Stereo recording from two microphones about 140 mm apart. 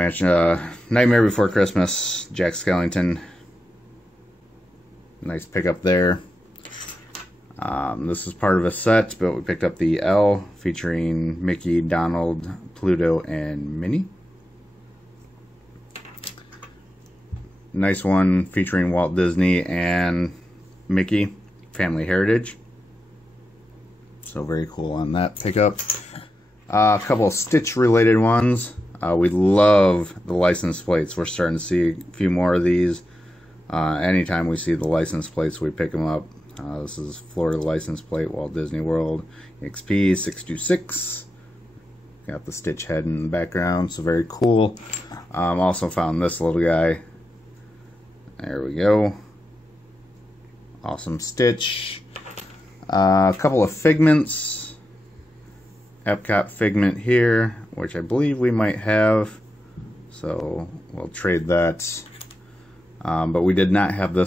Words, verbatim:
Uh, Nightmare Before Christmas, Jack Skellington. Nice pickup there. Um, this is part of a set, but we picked up the L featuring Mickey, Donald, Pluto, and Minnie. Nice one featuring Walt Disney and Mickey, Family Heritage. So very cool on that pickup. Uh, a couple of Stitch related ones. Uh, we love the license plates. We're starting to see a few more of these. Uh, anytime we see the license plates, we pick them up. Uh, this is Florida license plate, Walt Disney World, X P six two six. Got the Stitch head in the background, so very cool. Um, also found this little guy. There we go. Awesome Stitch. Uh, a couple of Figments. Epcot Figment here, which I believe we might have, so we'll trade that. Um, but we did not have this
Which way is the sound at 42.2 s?
15° left (ahead or behind).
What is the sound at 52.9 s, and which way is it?
Speech, 25° left (ahead or behind).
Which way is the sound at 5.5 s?
25° left (ahead or behind).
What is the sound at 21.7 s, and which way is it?
Speech, 5° left (ahead or behind).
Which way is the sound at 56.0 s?
10° left (ahead or behind).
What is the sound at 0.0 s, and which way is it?
Speech, 10° left (ahead or behind).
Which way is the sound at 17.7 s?
10° left (ahead or behind).